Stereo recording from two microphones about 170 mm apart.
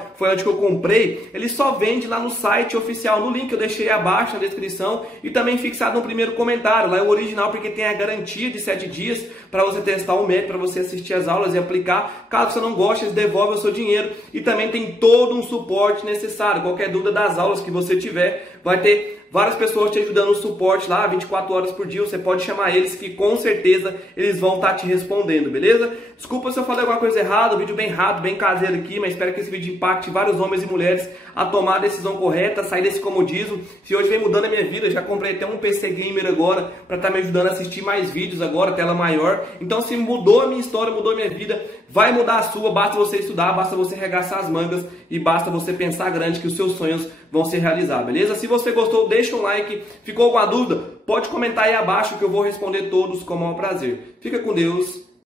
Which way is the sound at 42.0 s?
10° left (ahead or behind).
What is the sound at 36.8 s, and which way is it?
A man's voice, 10° left (ahead or behind).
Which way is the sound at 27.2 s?
5° left (ahead or behind).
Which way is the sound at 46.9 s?
10° left (ahead or behind).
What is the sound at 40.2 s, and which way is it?
A man's voice, 10° left (ahead or behind).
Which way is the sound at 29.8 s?
5° left (ahead or behind).